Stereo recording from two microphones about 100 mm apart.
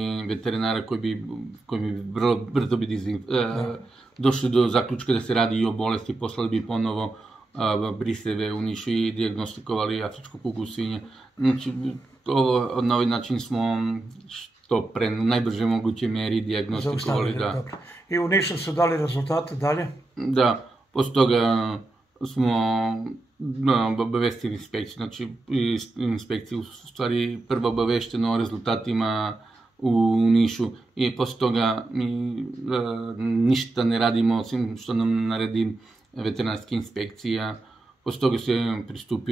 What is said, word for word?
veterinara koji bi, koji bi vrlo brzo bi dizin, da. došli do zaključka da se radi i o bolesti, poslali bi ponovo a, briseve u Nišu i dijagnostikovali afričku kugu svinja. Znači, ovo, na ovaj način smo što pre najbrže moguće meri dijagnostikovali. Da. I u Nišu su dali rezultate dalje? Da, posle toga smo obavestili inspekciju, znači inspekcija u stvari prvo obavešteno o rezultatima u Nišu i posle toga mi ništa ne radimo osim što nam naredi veterinarska inspekcija. Posle toga se pristupio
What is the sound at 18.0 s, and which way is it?
Speech, 30° left (ahead or behind).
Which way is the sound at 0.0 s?
5° left (ahead or behind).